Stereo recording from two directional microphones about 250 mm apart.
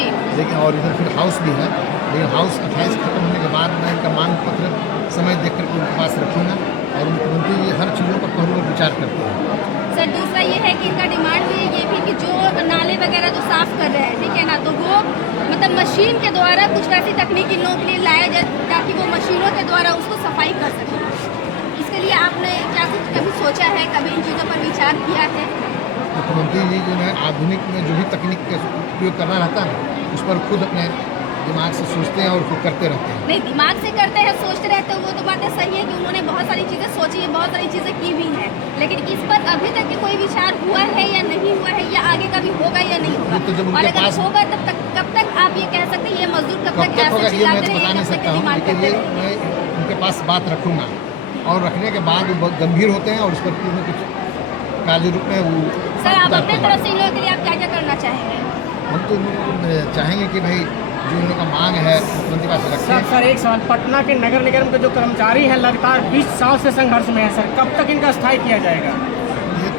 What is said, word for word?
लेकिन और इधर फिर हाउस भी है, लेकिन हाउस अट्ठाईस खत्म होने के बाद मैं इनका मांग पत्र समय देख करके उनके पास रखूँगा और मुख्यमंत्री जी हर चीज़ों पर पहले पर विचार करते हैं। सर दूसरा ये है कि इनका डिमांड भी ये भी कि जो नाले वगैरह जो साफ़ कर रहे हैं, ठीक है ना, तो वो मतलब मशीन के द्वारा कुछ वैसी तकनीकी लोगों के लिए लाया जाए ताकि वो मशीनों के द्वारा उसको सफाई कर सकें। इसके लिए आपने क्या कुछ कभी सोचा है, कभी इन चीज़ों पर विचार किया है? मुख्यमंत्री जी जो है आधुनिक में जो भी तकनीक का उपयोग करना रहता है उस पर खुद अपने दिमाग से सोचते हैं और उसको करते रहते हैं। नहीं, दिमाग से करते हैं, सोचते रहते हैं, वो तो बातें सही है कि उन्होंने बहुत सारी चीज़ें सोची है, बहुत सारी चीज़ें की भी हैं, लेकिन इस पर अभी तक के कोई विचार हुआ है या नहीं हुआ है, या आगे कभी होगा या नहीं होगा? तो जब और अगर पास होगा तब तक कब तक आप ये कह सकते हैं ये मजदूर कब तक ऐसे चिल्लाते रहेंगे, कब तक डिमांड करते रहेंगे? मैं उनके पास बात रखूँगा और रखने के बाद वो बहुत गंभीर होते हैं और उस पर कुछ कार्य रूप में वो। सर आप अपने तरफ से इन लोगों के लिए आप क्या क्या करना चाहेंगे? हम तो चाहेंगे कि भाई जो इन लोगों का मांग है मुख्यमंत्री पास रखें। सर सर एक सवाल, पटना के नगर निगम के जो कर्मचारी हैं लगातार बीस साल से संघर्ष में है सर, कब तक इनका स्थायी किया जाएगा?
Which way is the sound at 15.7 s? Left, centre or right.
Left.